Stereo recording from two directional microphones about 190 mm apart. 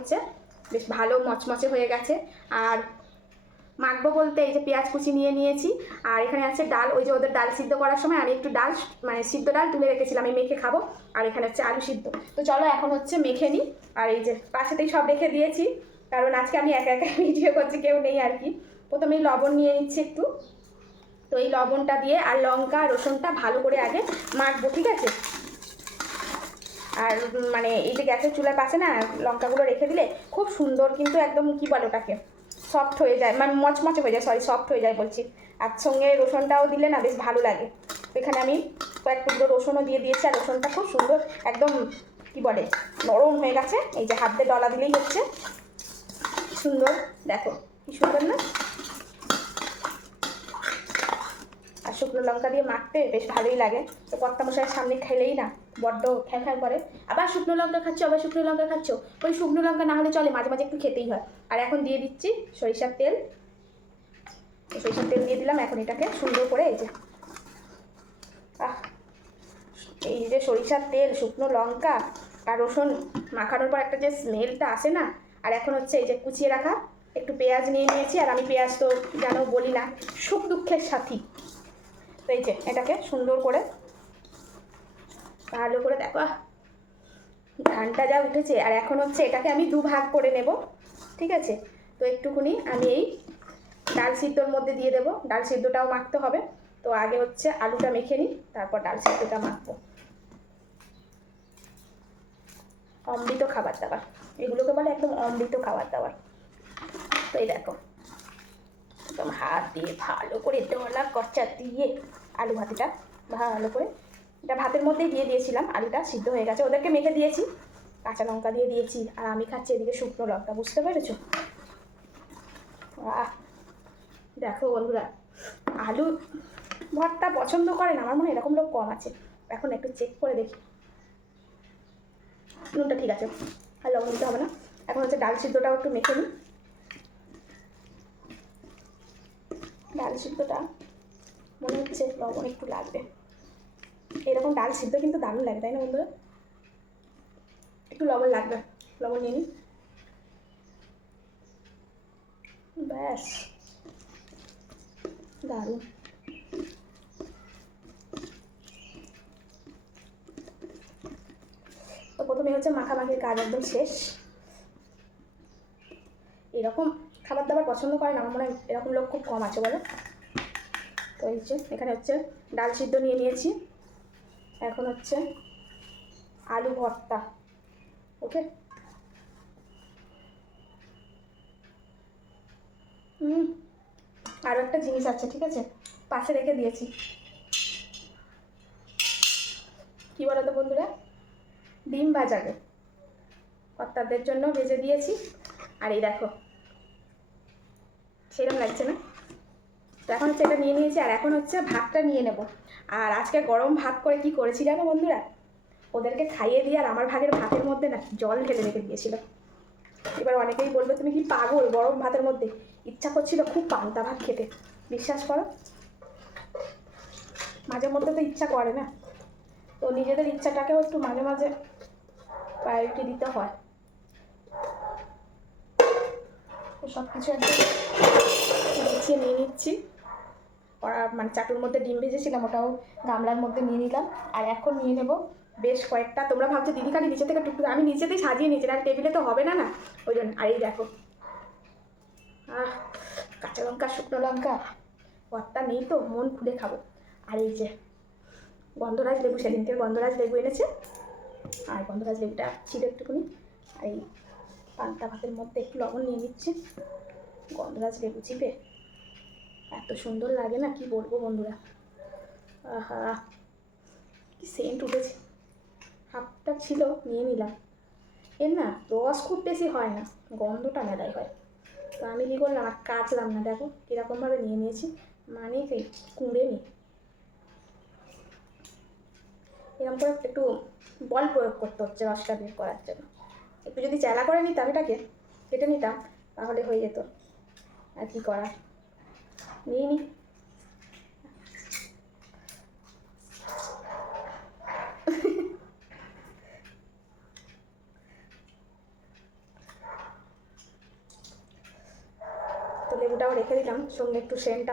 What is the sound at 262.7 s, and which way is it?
A woman's voice, 10° right (ahead or behind).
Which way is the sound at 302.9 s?
10° right (ahead or behind).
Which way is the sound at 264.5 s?
10° right (ahead or behind).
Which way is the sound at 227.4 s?
35° left (ahead or behind).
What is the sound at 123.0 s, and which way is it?
A woman's voice, 10° right (ahead or behind).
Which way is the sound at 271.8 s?
10° right (ahead or behind).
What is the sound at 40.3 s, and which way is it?
Speech, centre (ahead or behind).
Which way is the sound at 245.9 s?
10° right (ahead or behind).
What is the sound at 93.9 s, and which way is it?
Speech, 10° right (ahead or behind).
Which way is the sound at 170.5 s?
5° left (ahead or behind).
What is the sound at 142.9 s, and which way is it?
A woman's voice, 10° right (ahead or behind).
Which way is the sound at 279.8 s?
10° right (ahead or behind).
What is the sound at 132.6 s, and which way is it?
A woman's voice, 10° right (ahead or behind).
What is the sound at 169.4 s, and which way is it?
A woman's voice, 5° left (ahead or behind).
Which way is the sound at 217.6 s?
5° right (ahead or behind).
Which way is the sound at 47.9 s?
Centre (ahead or behind).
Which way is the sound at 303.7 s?
10° right (ahead or behind).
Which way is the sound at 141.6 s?
15° right (ahead or behind).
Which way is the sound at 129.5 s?
10° right (ahead or behind).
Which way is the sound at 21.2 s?
10° right (ahead or behind).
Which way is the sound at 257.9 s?
10° right (ahead or behind).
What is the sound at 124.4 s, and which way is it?
A woman's voice, 5° right (ahead or behind).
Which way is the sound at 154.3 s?
5° right (ahead or behind).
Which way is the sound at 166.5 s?
15° right (ahead or behind).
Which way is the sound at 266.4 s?
15° right (ahead or behind).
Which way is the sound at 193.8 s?
10° right (ahead or behind).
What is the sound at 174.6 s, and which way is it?
A woman's voice, 15° right (ahead or behind).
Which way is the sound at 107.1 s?
10° right (ahead or behind).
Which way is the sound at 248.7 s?
10° right (ahead or behind).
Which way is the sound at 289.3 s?
10° right (ahead or behind).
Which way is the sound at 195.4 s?
10° right (ahead or behind).